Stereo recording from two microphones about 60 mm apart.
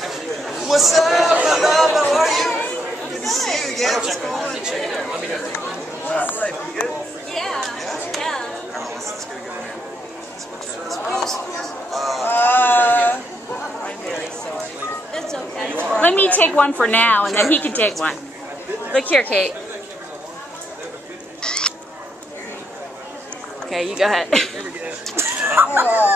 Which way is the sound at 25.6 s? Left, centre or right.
Right.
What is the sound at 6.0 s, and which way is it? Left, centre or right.
Speech, left.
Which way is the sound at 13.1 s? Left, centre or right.
Left.